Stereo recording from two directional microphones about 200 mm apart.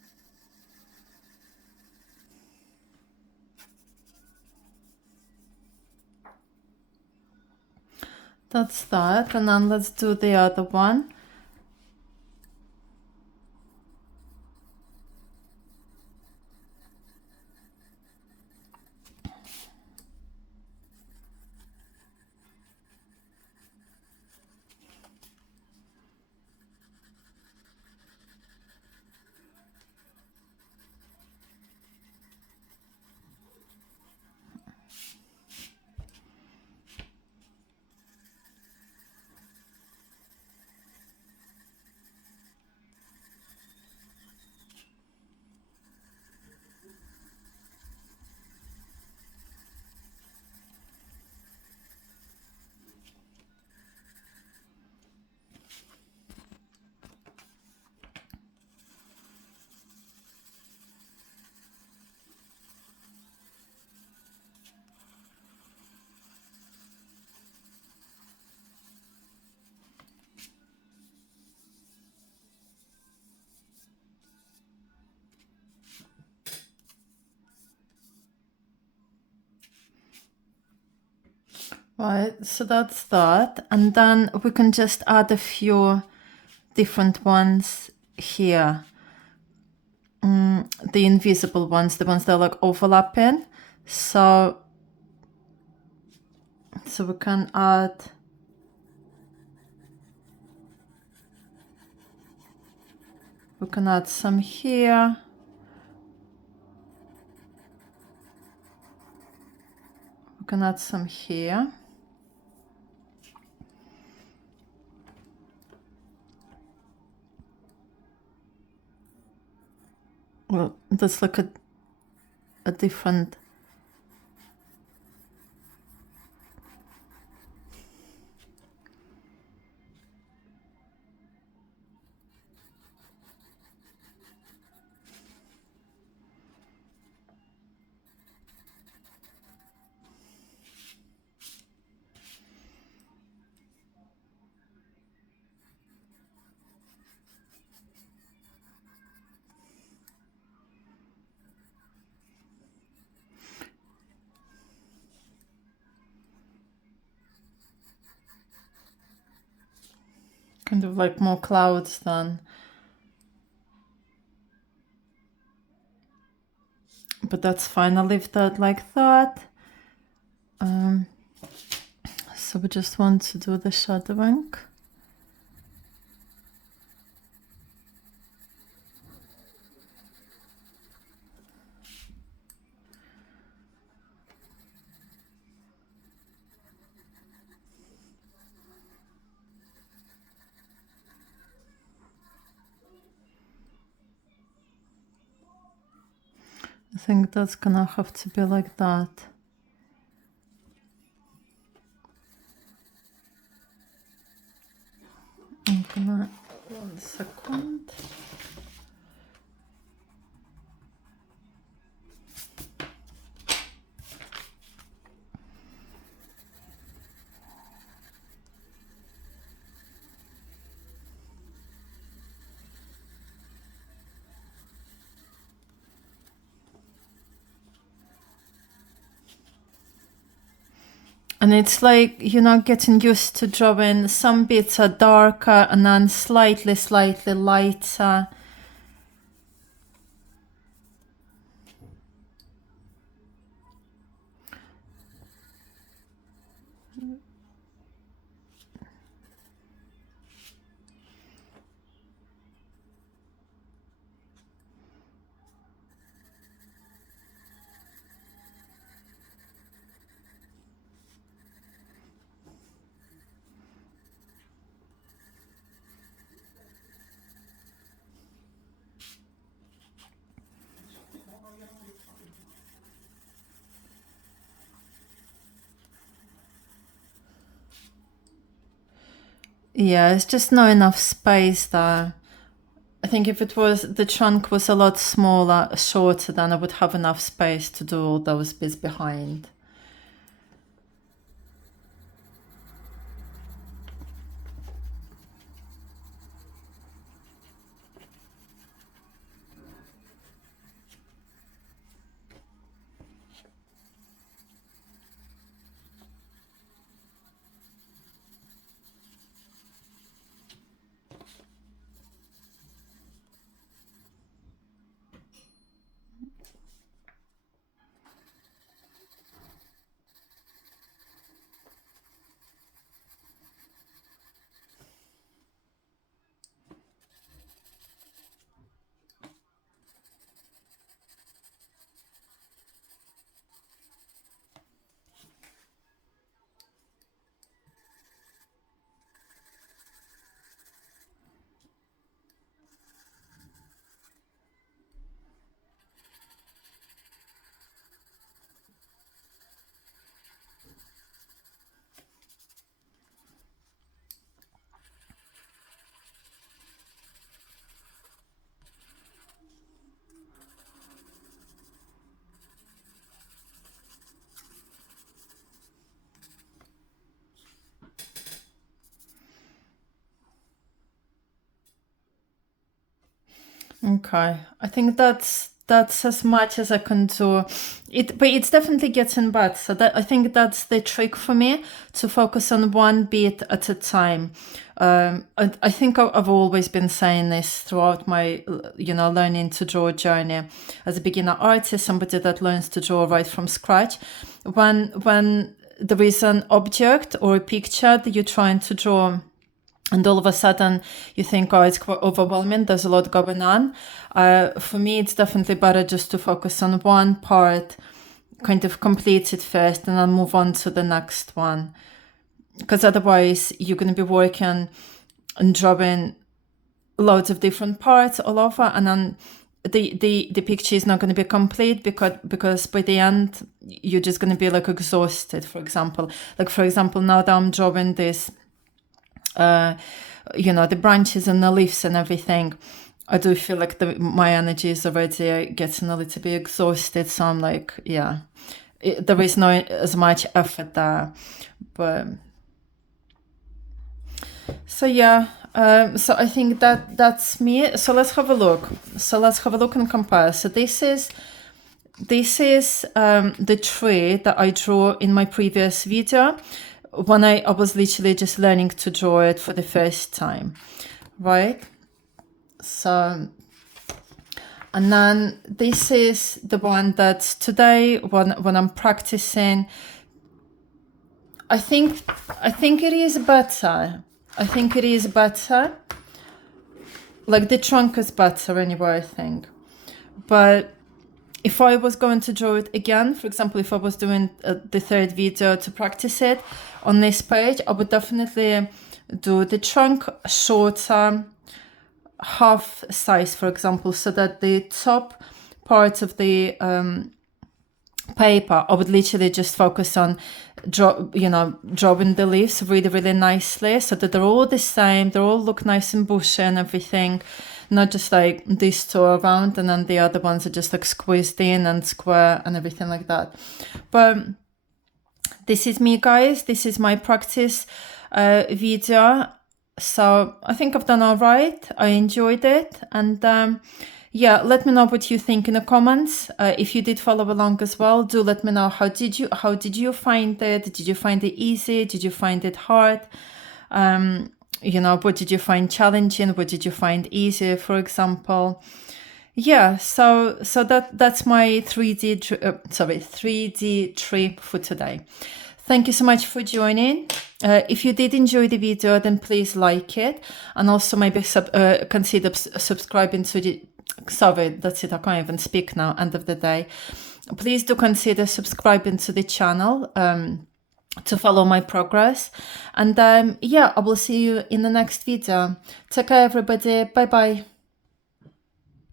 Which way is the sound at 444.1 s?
30° right (ahead or behind).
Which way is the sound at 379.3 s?
25° right (ahead or behind).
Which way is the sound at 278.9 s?
25° right (ahead or behind).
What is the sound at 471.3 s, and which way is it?
A woman's voice, 20° right (ahead or behind).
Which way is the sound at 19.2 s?
25° right (ahead or behind).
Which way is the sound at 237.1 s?
20° right (ahead or behind).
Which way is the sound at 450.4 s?
25° right (ahead or behind).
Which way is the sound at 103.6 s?
20° right (ahead or behind).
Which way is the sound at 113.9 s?
40° right (ahead or behind).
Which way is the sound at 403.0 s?
30° right (ahead or behind).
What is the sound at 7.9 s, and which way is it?
A woman's voice, 30° right (ahead or behind).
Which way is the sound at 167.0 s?
40° right (ahead or behind).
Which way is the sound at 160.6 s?
30° right (ahead or behind).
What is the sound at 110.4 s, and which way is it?
Speech, 20° right (ahead or behind).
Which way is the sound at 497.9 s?
30° right (ahead or behind).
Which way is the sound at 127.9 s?
45° right (ahead or behind).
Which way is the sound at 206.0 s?
10° right (ahead or behind).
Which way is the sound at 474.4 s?
30° right (ahead or behind).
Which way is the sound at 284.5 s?
35° right (ahead or behind).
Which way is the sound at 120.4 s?
45° right (ahead or behind).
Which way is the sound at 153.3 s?
50° right (ahead or behind).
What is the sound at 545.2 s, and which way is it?
Speech, 25° right (ahead or behind).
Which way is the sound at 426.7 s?
35° right (ahead or behind).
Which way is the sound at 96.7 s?
35° right (ahead or behind).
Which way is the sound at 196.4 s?
45° right (ahead or behind).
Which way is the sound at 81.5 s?
20° right (ahead or behind).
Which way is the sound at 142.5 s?
35° right (ahead or behind).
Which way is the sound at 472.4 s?
35° right (ahead or behind).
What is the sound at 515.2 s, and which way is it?
Speech, 35° right (ahead or behind).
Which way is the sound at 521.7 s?
35° right (ahead or behind).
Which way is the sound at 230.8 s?
40° right (ahead or behind).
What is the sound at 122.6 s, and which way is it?
Speech, 40° right (ahead or behind).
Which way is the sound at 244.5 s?
40° right (ahead or behind).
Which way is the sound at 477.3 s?
30° right (ahead or behind).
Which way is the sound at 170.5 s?
40° right (ahead or behind).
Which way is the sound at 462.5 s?
25° right (ahead or behind).